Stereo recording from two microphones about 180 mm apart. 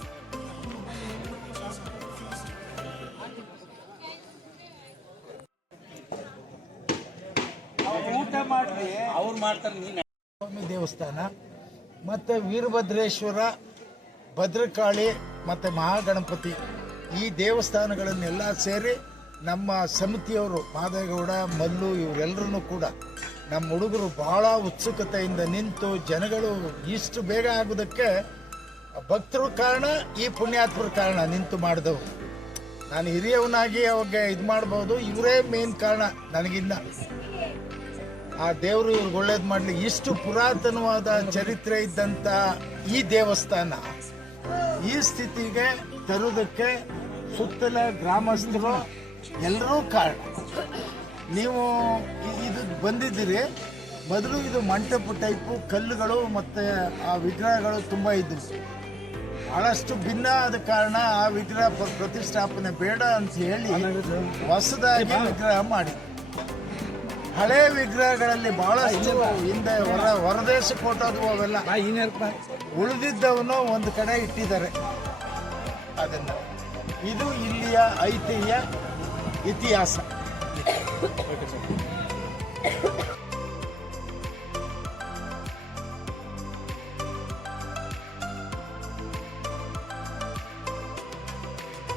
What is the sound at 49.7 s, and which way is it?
Speech, 5° left (ahead or behind).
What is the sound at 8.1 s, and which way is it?
Speech, 30° left (ahead or behind).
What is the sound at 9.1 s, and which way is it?
Speech, 10° right (ahead or behind).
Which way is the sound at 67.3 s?
Centre (ahead or behind).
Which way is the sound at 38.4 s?
Centre (ahead or behind).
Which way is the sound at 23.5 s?
Centre (ahead or behind).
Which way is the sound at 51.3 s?
Centre (ahead or behind).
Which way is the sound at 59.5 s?
Centre (ahead or behind).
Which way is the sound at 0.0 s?
Centre (ahead or behind).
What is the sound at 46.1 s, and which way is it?
Speech, 5° left (ahead or behind).